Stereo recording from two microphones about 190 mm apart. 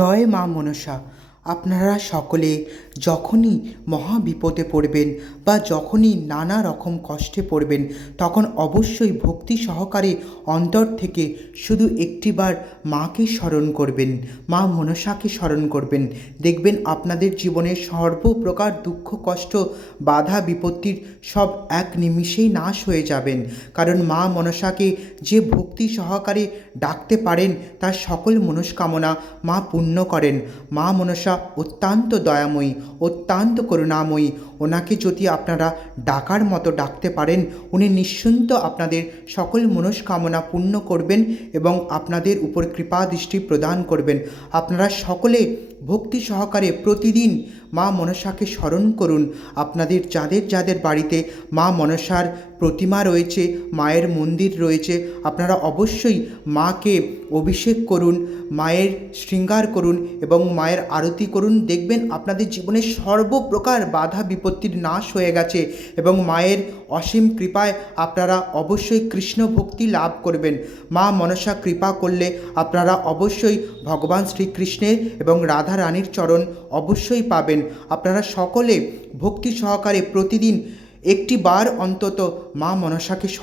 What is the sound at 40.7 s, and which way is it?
Speech, centre (ahead or behind).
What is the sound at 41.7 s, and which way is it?
Speech, 5° left (ahead or behind).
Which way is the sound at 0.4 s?
10° left (ahead or behind).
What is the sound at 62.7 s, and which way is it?
Speech, 5° left (ahead or behind).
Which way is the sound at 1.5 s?
Centre (ahead or behind).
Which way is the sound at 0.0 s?
10° right (ahead or behind).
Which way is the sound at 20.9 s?
5° left (ahead or behind).